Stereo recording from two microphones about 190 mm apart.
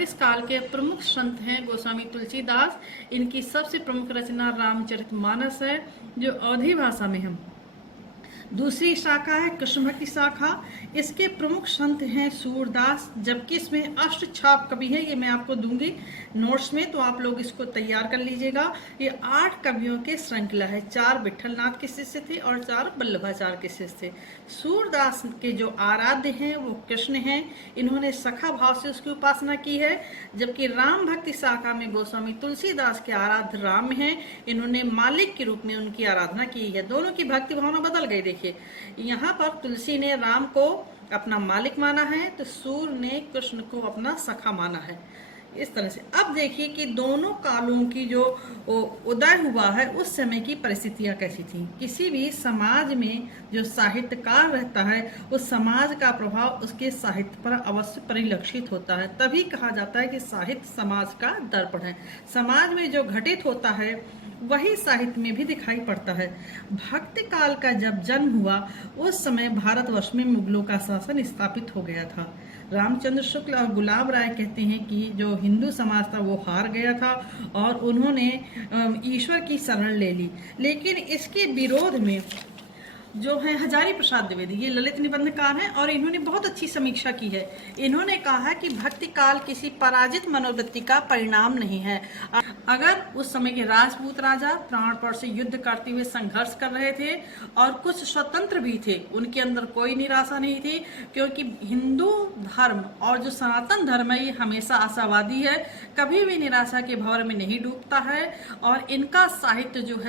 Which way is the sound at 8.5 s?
60° right (ahead or behind).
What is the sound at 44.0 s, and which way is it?
A woman's voice, 60° right (ahead or behind).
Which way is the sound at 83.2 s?
65° right (ahead or behind).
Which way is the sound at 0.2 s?
60° right (ahead or behind).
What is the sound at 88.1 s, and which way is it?
A woman's voice, 60° right (ahead or behind).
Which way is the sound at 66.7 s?
60° right (ahead or behind).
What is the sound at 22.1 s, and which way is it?
A woman's voice, 60° right (ahead or behind).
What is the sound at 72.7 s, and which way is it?
Speech, 55° right (ahead or behind).